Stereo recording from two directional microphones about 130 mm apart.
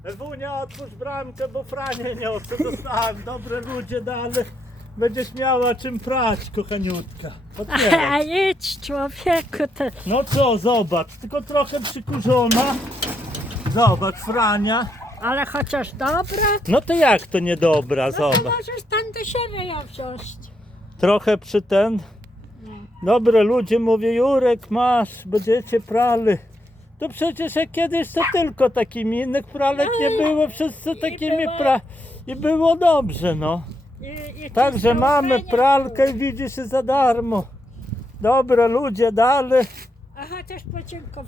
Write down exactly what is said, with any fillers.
Ewunia, otwórz bramkę, bo Franie niosę. Dostałem, dobre ludzie, no ale będziesz miała czym prać, kochaniutka. A idź, człowieku, to... No co, zobacz, tylko trochę przykurzona. Zobacz, Frania. Ale chociaż dobra? No to jak to niedobra, no zobacz. No to możesz tam do siebie ją wziąć. Trochę przy ten... Dobre ludzie, mówię, Jurek, masz, będziecie prali. To przecież jak kiedyś to tylko takimi, innych pralek no nie było, wszyscy takimi prali. I było dobrze, no. I, i Także mamy pralkę i widzisz za darmo. Dobre ludzie dali. A chociaż podziękować.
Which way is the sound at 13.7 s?
30° left (ahead or behind).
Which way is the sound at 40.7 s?
70° left (ahead or behind).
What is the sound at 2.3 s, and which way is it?
Speech, 20° right (ahead or behind).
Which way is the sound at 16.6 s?
10° left (ahead or behind).